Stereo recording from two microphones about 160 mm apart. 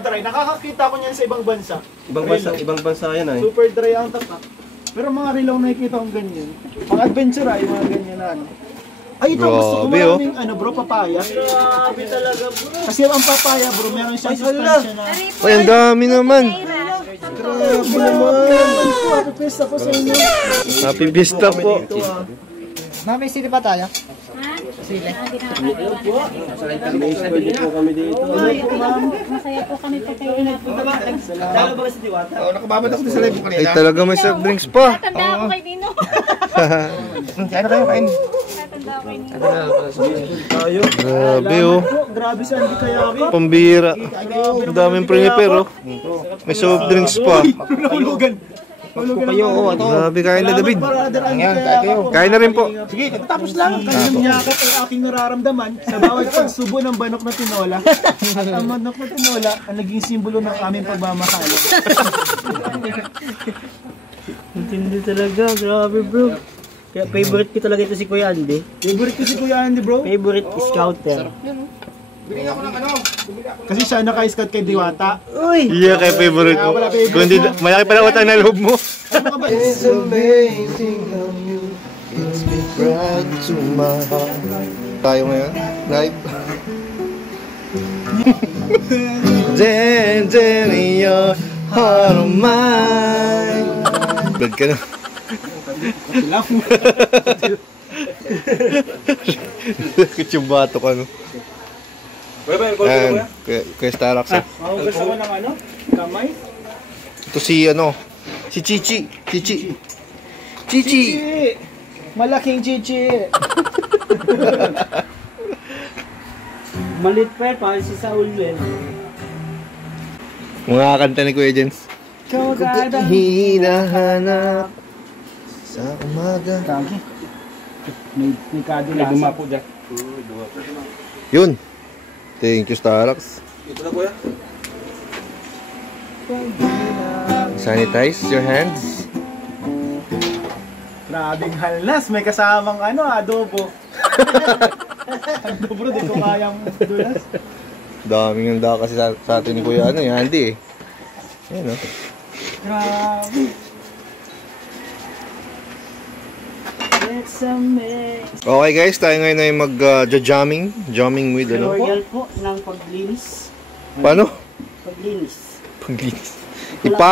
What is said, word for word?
Dry. Nakakakita ko niyan sa ibang bansa. Ibang bansa, Relo. ibang bansa yan ay. Super dry ang tatak. Pero mga Relo nakikita kong ganyan. Pang adventure ay mga ganyan na ano. Ay ito, gusto ko maraming ano bro, papaya. Grabe talaga bro. Kasi ang papaya bro, meron siyang sustansya na. Ay, ang dami naman. Grabe naman. Happy Fiesta po sa inyo. Happy Fiesta po. Mami, sili pa tayo? Ha? Sili. Masaya po kami dito. Masaya po kami pa kayo. Dalo ba kasi Diwata? Oo, nakababad ako sa live ko kanina. Ay, talaga may soft drinks pa. Tatanda ako kay Dino. Kaya na kayo kain. Tatanda ako kay Dino. Grabe oh. Grabe sa hindi kaya ako. Pambira. Ang daming prepare oh. May soft drinks pa. Nahulugan. Kayo, oh, ato. Grabe, kain na David. Ngayon, kayo. Kain na rin po. Sige, tapos lang. Kanyang yakap ay aking nararamdaman sa bawat pagsubo ng banok na tinola. At ang banok na tinola ang naging simbolo ng aming pagmamahal. Intindi talaga, grabe bro. Kaya favorite ko talaga ito si Kuya Andy. Favorite ko si Kuya Andy bro? Favorite scouter. Bili ako ng ano? Kasi siya naka-scout kay Diwata. Uy! Iya kay favorite mo. Kundi malaki pala utang na loob mo. It's amazing how you it's me right to my heart. Tayo ngayon, live. Then, then in your heart of mine. Blood ka na. Kutsumbato ka no. Ayan, kaya Starax ah. Ako gusto ko ng ano? Kamay? Ito si ano? Si Chichi. Chichi. Chichi! Malaking Chichi! Malit pa eh, parang si Saul Ben. Mga kanta ni Kuya Jens. Ikaw ka hinahanap sa umaga. Kagi. May, may kadulasa. May dumapo dyan. Yun. Thank you, Starax. Ito na, Kuya. Sanitize your hands. Grabing halnas. May kasamang ano, adobo. Adobo, di ko kayang dulas. Daming handa kasi sa, sa atin ni Kuya ano, yung Andy eh. Ayan o. Grabe. Okay guys, tayo ngayon ay mag-jamming. Uh, jamming with ano? Tutorial po ng paglinis. Paano? Paglinis. Paglinis. Ipa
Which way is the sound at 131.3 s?
20° left (ahead or behind).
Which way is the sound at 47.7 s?
Centre (ahead or behind).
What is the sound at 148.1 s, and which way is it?
Speech, 10° left (ahead or behind).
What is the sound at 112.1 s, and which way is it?
Speech, 40° left (ahead or behind).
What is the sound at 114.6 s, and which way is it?
Speech, 10° left (ahead or behind).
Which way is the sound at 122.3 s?
25° left (ahead or behind).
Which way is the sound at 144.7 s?
Centre (ahead or behind).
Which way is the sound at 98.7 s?
Centre (ahead or behind).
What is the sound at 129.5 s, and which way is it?
Speech, 45° right (ahead or behind).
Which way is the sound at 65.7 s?
20° right (ahead or behind).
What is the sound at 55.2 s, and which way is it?
Speech, 20° left (ahead or behind).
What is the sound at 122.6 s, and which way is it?
Music, 15° left (ahead or behind).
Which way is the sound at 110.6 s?
10° right (ahead or behind).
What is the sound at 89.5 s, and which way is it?
Music, 15° left (ahead or behind).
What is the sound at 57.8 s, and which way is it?
Speech, 40° right (ahead or behind).